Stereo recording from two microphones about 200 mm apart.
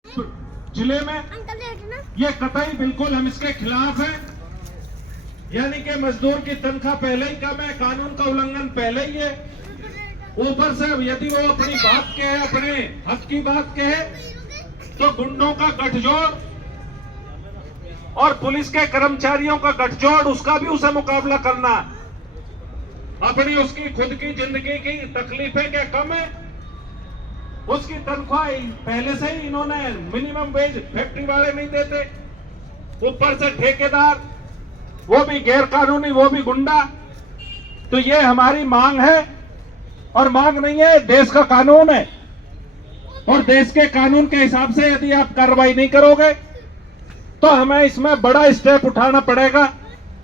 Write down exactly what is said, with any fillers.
जिले में, ये कतई बिल्कुल हम इसके खिलाफ हैं। यानी कि मजदूर की तनख्वाह पहले ही कम है, कानून का उल्लंघन पहले ही है, ऊपर से यदि वो अपनी बात कहे, अपने हक की बात कहे तो गुंडों का गठजोड़ और पुलिस के कर्मचारियों का गठजोड़, उसका भी उसे मुकाबला करना। अपनी उसकी खुद की जिंदगी की तकलीफें क्या कम है? उसकी तनख्वाह पहले से ही इन्होंने मिनिमम वेज फैक्ट्री वाले नहीं देते, ऊपर से ठेकेदार, वो भी गैर कानूनी, वो भी गुंडा। तो ये हमारी मांग है, और मांग नहीं है, देश का कानून है, और देश के कानून के हिसाब से यदि आप कार्रवाई नहीं करोगे तो हमें इसमें बड़ा स्टेप उठाना पड़ेगा।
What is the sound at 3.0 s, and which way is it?
A man's voice, 50° left (ahead or behind).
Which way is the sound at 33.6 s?
25° right (ahead or behind).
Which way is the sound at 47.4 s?
25° left (ahead or behind).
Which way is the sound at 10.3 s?
55° left (ahead or behind).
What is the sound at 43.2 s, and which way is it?
Speech, 50° left (ahead or behind).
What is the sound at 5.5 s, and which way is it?
A man's voice, 50° left (ahead or behind).